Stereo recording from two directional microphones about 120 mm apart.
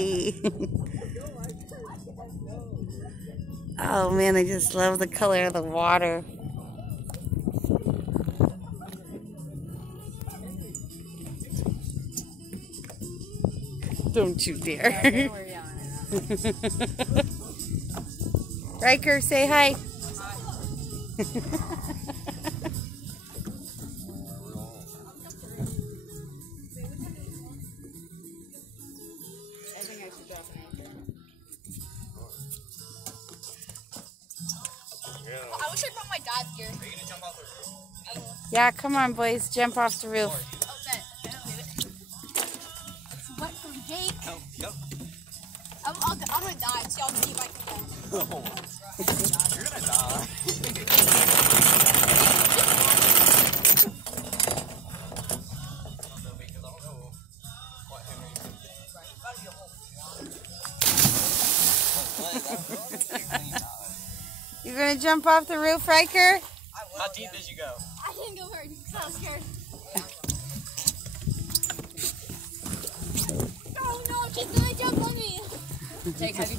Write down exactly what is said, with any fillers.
Oh man, I just love the color of the water. Don't you dare. Riker, say hi. I wish I brought my dive gear. Are you gonna jump off the roof? Yeah, come on, boys, jump off the roof. Oh, bet. It's wet from Jake. Oh, yep. I'm, I'll, I'm gonna die, so I'll see if I can die. Oh, you're gonna die. You're gonna jump off the roof, Riker? How deep did you go? I didn't go very deep because I was scared. Oh no, she's gonna jump on me. Jake, have you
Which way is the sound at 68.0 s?
45° right (ahead or behind).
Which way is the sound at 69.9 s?
15° left (ahead or behind).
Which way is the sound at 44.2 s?
Centre (ahead or behind).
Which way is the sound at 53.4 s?
30° left (ahead or behind).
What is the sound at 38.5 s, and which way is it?
Speech, 5° left (ahead or behind).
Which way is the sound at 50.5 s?
40° left (ahead or behind).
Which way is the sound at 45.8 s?
25° left (ahead or behind).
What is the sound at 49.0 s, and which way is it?
Keys jangling, 40° left (ahead or behind).